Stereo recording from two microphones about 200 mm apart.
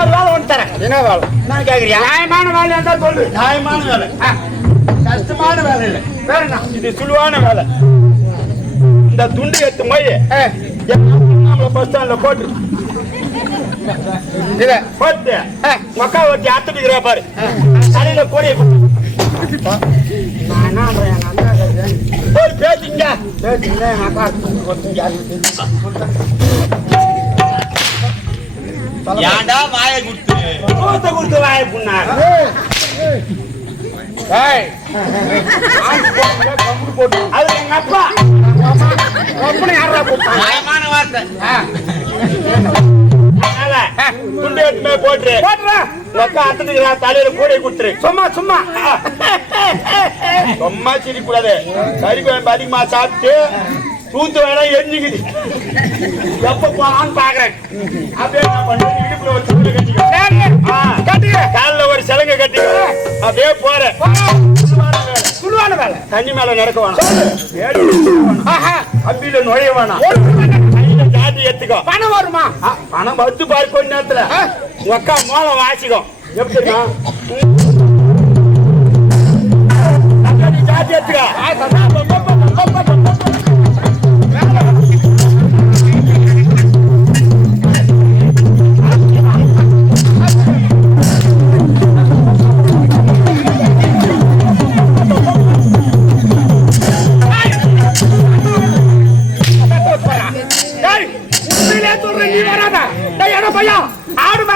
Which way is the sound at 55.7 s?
50° left (ahead or behind).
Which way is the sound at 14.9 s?
10° left (ahead or behind).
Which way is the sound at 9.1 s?
5° left (ahead or behind).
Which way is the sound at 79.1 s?
Centre (ahead or behind).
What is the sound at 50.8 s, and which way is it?
Music, 5° left (ahead or behind).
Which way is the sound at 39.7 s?
5° left (ahead or behind).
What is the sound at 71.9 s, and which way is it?
A man's voice, centre (ahead or behind).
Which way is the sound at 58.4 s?
5° left (ahead or behind).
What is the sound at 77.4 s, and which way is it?
A man's voice, centre (ahead or behind).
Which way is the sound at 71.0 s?
10° left (ahead or behind).